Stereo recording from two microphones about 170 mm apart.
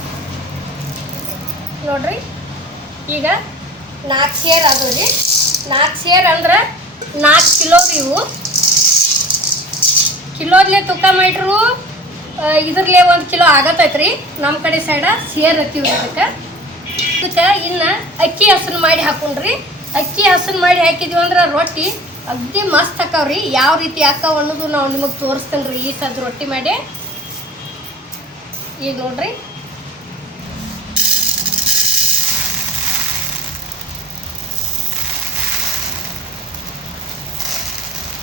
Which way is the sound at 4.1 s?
25° right (ahead or behind).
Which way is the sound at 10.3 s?
10° right (ahead or behind).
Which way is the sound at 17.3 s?
10° right (ahead or behind).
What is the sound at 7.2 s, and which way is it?
A woman's voice, 10° right (ahead or behind).